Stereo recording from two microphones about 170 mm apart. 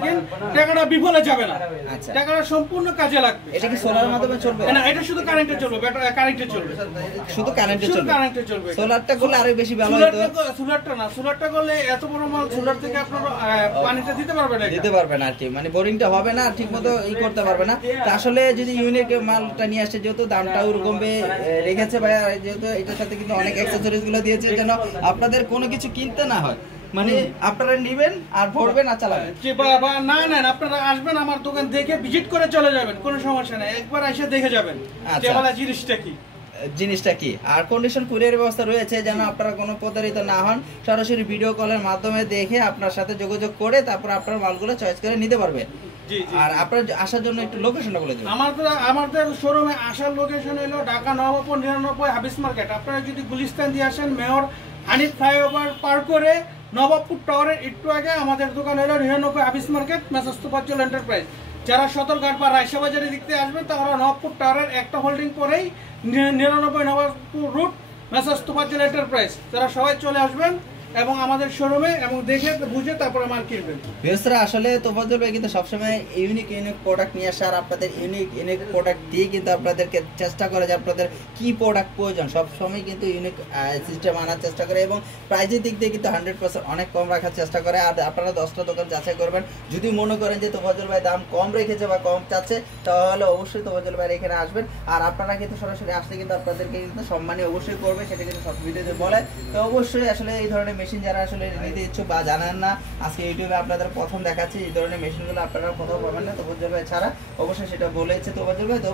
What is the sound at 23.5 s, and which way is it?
A man's voice, 65° right (ahead or behind).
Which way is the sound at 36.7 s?
70° right (ahead or behind).